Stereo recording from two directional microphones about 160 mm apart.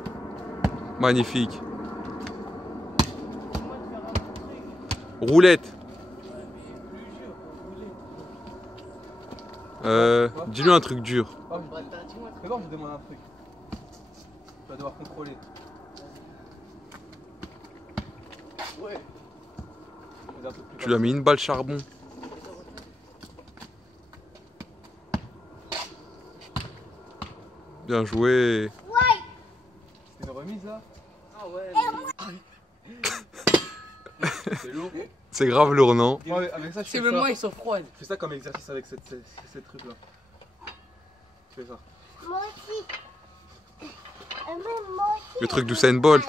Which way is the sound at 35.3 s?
5° right (ahead or behind).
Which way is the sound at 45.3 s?
Centre (ahead or behind).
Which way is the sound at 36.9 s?
30° right (ahead or behind).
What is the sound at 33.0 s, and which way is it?
Clink, centre (ahead or behind).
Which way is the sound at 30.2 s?
15° right (ahead or behind).